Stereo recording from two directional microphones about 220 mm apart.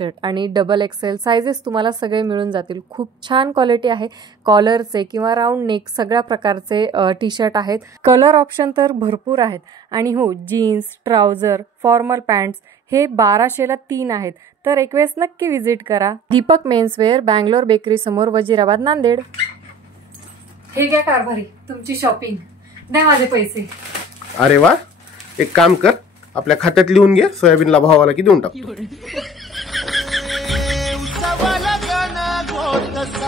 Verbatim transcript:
आणि double XL sizes तुम्हाला सगळे मिळून जातील. खूप छान क्वालिटी आहे. कॉलरचे किंवा राऊंड नेक सगळ्या प्रकारचे टी शर्ट आहेत. कलर ऑप्शन तर भरपूर आहेत. आणि हो, जीन्स, ट्राउझर, फॉर्मल पॅन्ट्स हे बाराशेला तीन आहेत. तर एक वेळेस नक्की व्हिजिट करा. दीपक मेन्सवेअर, बँगलोर बेकरी समोर, वजीराबाद, नांदेड. हे घ्या कारभारी तुमची शॉपिंग, द्या माझे पैसे. अरे वा, एक काम कर, आपल्या खात्यात लिहून घे, सोयाबीनला भावाला की देऊन टाक.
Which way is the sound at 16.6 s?
20° right (ahead or behind).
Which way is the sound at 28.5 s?
Centre (ahead or behind).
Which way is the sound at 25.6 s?
Centre (ahead or behind).